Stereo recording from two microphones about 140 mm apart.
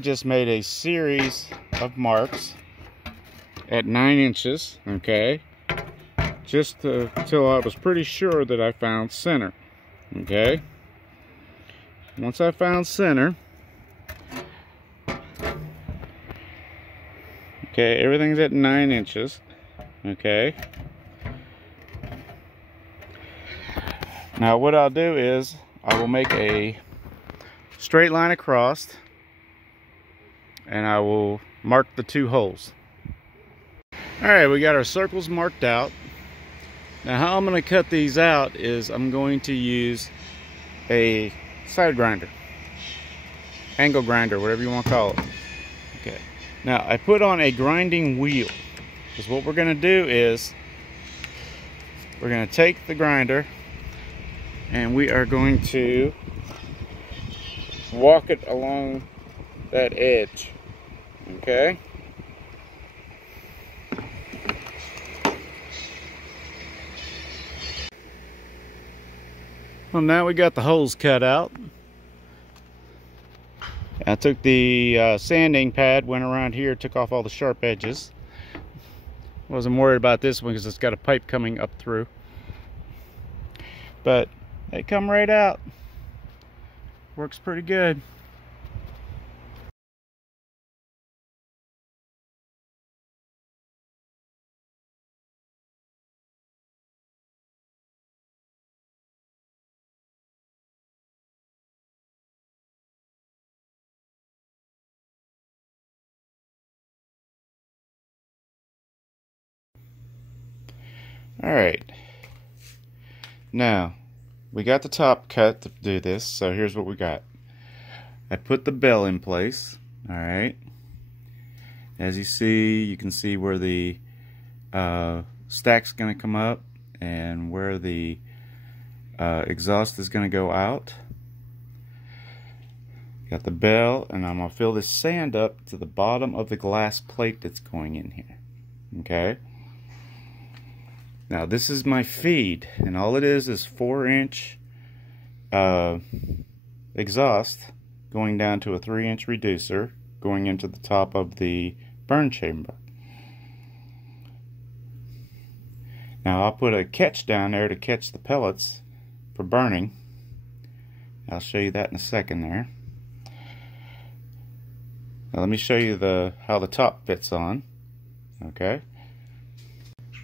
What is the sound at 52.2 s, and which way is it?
Speech, 5° left (ahead or behind).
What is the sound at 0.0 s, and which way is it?
Speech, centre (ahead or behind).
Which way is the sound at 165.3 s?
10° left (ahead or behind).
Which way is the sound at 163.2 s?
5° left (ahead or behind).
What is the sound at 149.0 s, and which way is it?
Speech, 15° left (ahead or behind).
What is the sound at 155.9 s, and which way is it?
Speech, 15° left (ahead or behind).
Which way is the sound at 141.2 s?
10° left (ahead or behind).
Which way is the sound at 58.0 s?
15° left (ahead or behind).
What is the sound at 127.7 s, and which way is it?
Speech, 15° left (ahead or behind).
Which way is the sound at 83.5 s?
Centre (ahead or behind).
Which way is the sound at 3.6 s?
5° left (ahead or behind).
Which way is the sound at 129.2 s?
15° left (ahead or behind).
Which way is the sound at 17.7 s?
5° left (ahead or behind).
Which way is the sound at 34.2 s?
Centre (ahead or behind).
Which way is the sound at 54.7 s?
10° left (ahead or behind).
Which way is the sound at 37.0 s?
5° left (ahead or behind).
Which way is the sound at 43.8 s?
10° left (ahead or behind).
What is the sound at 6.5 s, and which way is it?
Speech, centre (ahead or behind).